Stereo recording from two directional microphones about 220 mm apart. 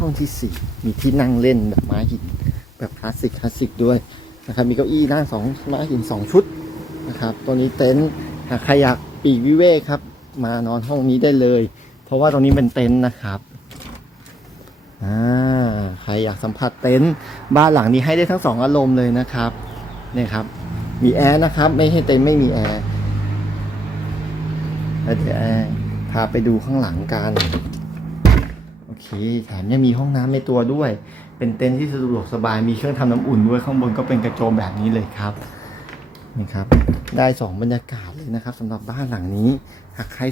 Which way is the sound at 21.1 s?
15° left (ahead or behind).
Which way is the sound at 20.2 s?
Centre (ahead or behind).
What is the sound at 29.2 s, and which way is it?
Speech, 15° left (ahead or behind).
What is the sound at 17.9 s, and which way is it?
Speech, centre (ahead or behind).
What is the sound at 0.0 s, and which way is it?
Speech, 15° left (ahead or behind).